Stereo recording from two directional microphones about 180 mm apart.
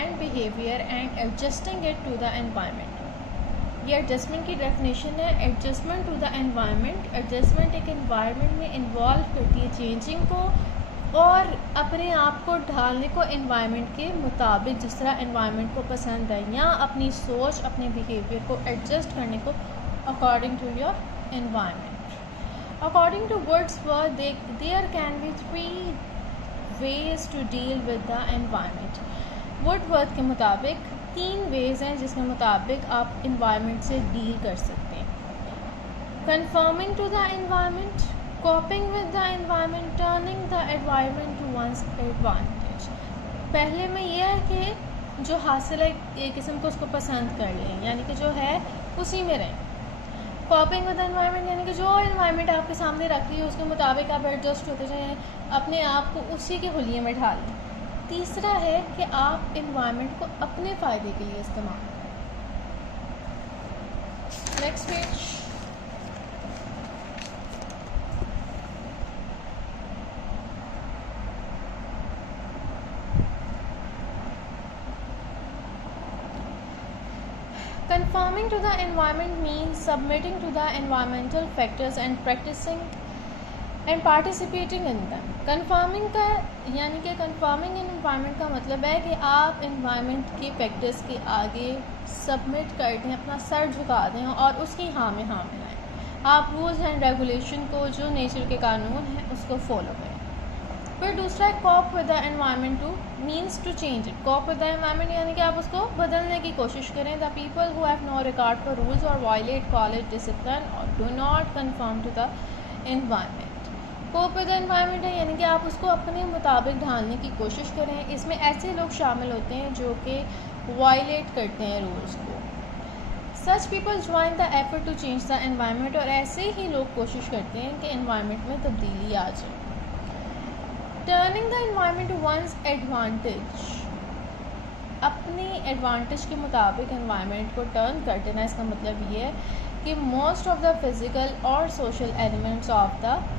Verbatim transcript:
and behavior and adjusting it to the environment. ये adjustment की definition है, adjustment to the environment. Adjustment एक environment में involve करती है चेंजिंग को और अपने आप को ढालने को एनवायरनमेंट के मुताबिक, जिस तरह एनवायरनमेंट को पसंद है, या अपनी सोच अपने बिहेवियर को एडजस्ट करने को according to your environment. According to Wordsworth, there can be three ways to deal with the environment. Wordsworth के मुताबिक तीन वेज़ हैं जिसके मुताबिक आप इन्वायरमेंट से डील कर सकते हैं। Confirming to the environment, coping with the environment, turning the environment to once advantage. पहले में यह है कि जो हासिल है एक किस्म को उसको पसंद कर लें, यानी कि जो है उसी में रहें। कॉपिंग विद द एनवायरनमेंट यानी कि जो एनवायरनमेंट आपके सामने रखी है उसके मुताबिक आप एडजस्ट होते जाएँ, अपने आप को उसी के हुलिये में ढाल लें। तीसरा है कि आप एनवायरनमेंट को अपने फ़ायदे के लिए इस्तेमाल करें। Next page. Conforming to the environment means submitting to the environmental factors and practicing and participating in them. Conforming का यानी कि conforming in environment का मतलब है कि आप environment के फैक्टर्स के आगे सबमिट कर दें, अपना सर झुका दें और उसकी हाँ में हाँ मिलाएं। आप रूल्स एंड रेगुलेशन को, जो नेचर के कानून हैं, उसको फॉलो करें। फिर दूसरा है corp with the environment two means to change it. Corp with the environment यानी कि आप उसको बदलने की कोशिश करें। The people who have no regard for rules और वायलेट कॉलेज डिसिप्लिन और do not confirm to the environment. Cope with the environment है यानी कि आप उसको अपने मुताबिक ढालने की कोशिश करें। इसमें ऐसे लोग शामिल होते हैं जो कि वायलेट करते हैं रूल्स को। Such people join the effort to change the environment, और ऐसे ही लोग कोशिश करते हैं कि एनवायरनमेंट में तब्दीली आ जाए। Turning the environment to once advantage, अपने एडवांटेज के मुताबिक एनवायरनमेंट को टर्न कर देना। इसका मतलब ये है कि मोस्ट ऑफ द फिज़िकल और सोशल एलिमेंट्स ऑफ द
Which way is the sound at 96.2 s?
30° left (ahead or behind).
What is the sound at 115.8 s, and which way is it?
A woman's voice, 30° left (ahead or behind).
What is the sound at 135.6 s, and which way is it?
A woman's voice, 35° left (ahead or behind).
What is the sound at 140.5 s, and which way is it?
A woman's voice, 30° left (ahead or behind).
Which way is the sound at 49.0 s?
30° left (ahead or behind).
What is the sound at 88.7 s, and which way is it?
A woman's voice, 30° left (ahead or behind).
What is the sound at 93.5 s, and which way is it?
A woman's voice, 25° left (ahead or behind).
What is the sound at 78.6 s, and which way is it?
A woman's voice, 35° left (ahead or behind).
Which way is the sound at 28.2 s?
30° left (ahead or behind).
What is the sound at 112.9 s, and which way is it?
A woman's voice, 35° left (ahead or behind).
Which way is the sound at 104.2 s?
35° left (ahead or behind).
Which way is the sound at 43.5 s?
35° left (ahead or behind).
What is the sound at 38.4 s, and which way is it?
A woman's voice, 35° left (ahead or behind).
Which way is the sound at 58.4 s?
30° left (ahead or behind).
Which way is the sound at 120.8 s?
25° left (ahead or behind).